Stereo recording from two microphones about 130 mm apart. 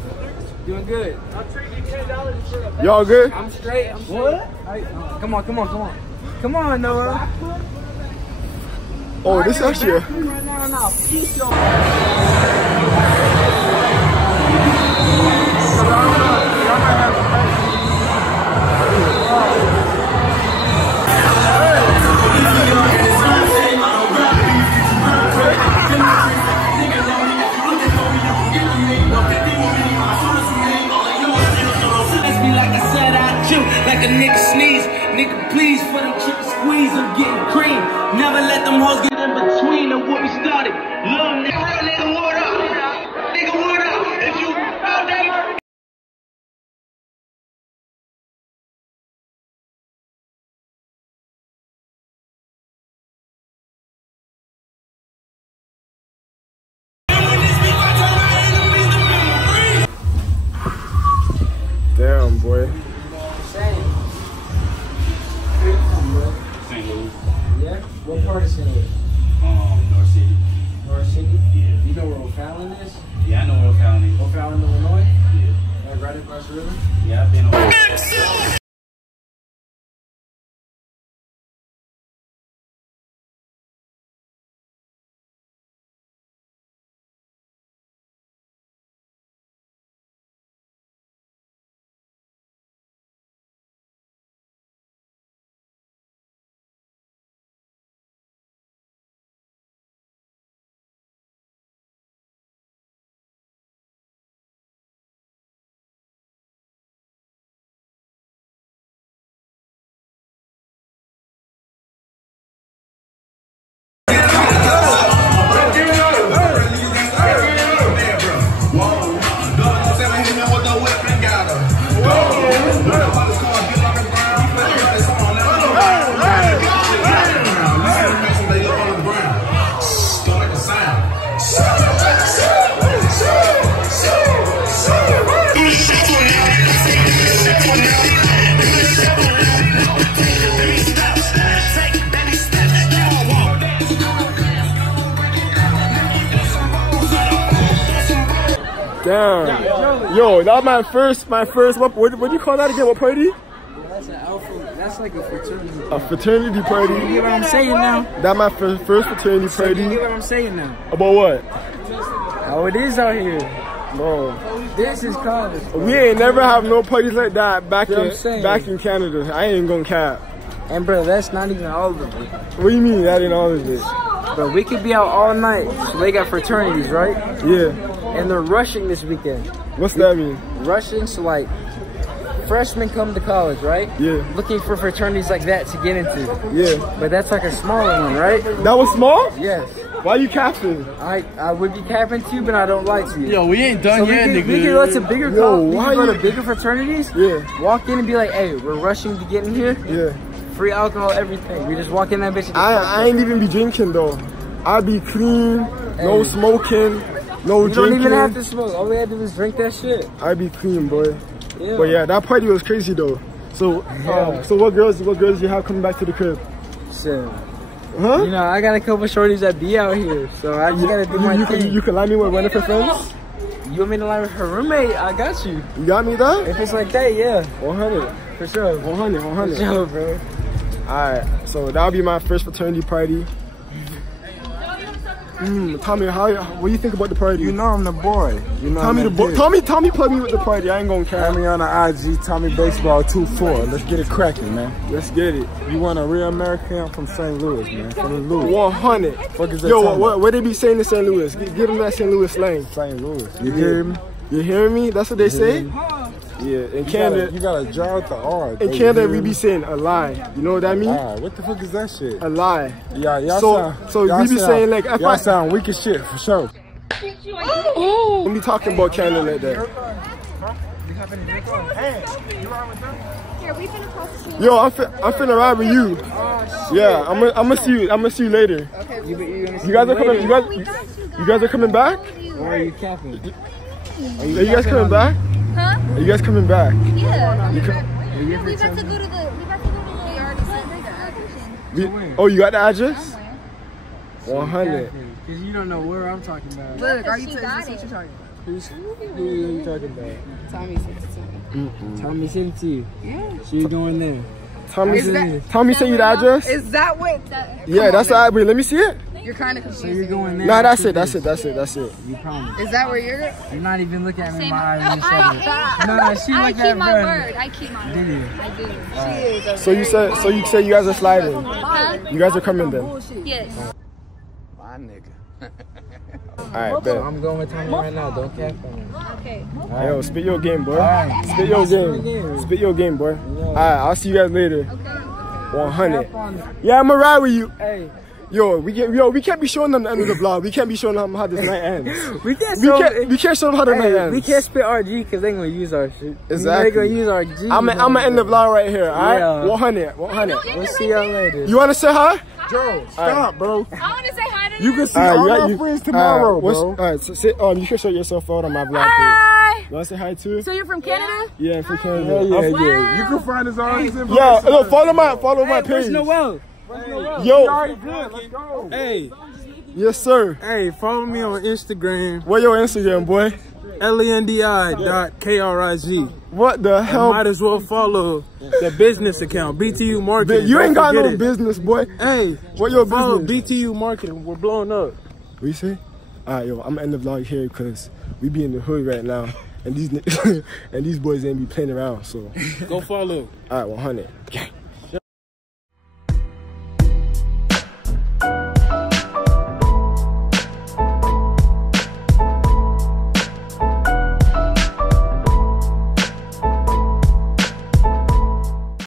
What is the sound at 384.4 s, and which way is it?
Speech, 15° left (ahead or behind).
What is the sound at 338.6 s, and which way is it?
A man's voice, 10° left (ahead or behind).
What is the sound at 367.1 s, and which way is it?
A man's voice, centre (ahead or behind).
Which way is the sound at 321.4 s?
50° right (ahead or behind).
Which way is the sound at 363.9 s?
5° right (ahead or behind).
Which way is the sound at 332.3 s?
60° left (ahead or behind).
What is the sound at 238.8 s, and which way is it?
A man's voice, centre (ahead or behind).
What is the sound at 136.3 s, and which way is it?
Music, 90° right.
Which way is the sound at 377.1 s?
20° left (ahead or behind).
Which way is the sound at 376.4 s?
5° right (ahead or behind).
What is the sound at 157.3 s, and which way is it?
Speech, 70° right (ahead or behind).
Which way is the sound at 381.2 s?
Centre (ahead or behind).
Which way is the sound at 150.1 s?
5° left (ahead or behind).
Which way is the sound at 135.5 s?
90° right.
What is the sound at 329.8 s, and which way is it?
A man's voice, centre (ahead or behind).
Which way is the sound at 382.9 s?
20° left (ahead or behind).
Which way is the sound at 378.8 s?
15° left (ahead or behind).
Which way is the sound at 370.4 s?
20° left (ahead or behind).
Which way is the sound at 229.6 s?
5° right (ahead or behind).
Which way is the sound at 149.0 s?
15° left (ahead or behind).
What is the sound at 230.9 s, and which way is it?
Speech, 15° left (ahead or behind).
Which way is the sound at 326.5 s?
5° left (ahead or behind).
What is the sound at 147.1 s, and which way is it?
Music, 75° right (ahead or behind).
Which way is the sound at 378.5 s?
Centre (ahead or behind).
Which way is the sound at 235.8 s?
10° right (ahead or behind).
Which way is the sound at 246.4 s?
20° left (ahead or behind).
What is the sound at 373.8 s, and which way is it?
Speech, 25° left (ahead or behind).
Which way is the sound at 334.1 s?
10° right (ahead or behind).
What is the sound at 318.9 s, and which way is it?
Speech, 65° right (ahead or behind).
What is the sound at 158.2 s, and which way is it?
Speech, centre (ahead or behind).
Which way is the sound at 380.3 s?
5° right (ahead or behind).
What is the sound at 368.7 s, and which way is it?
Speech, 55° left (ahead or behind).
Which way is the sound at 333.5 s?
Centre (ahead or behind).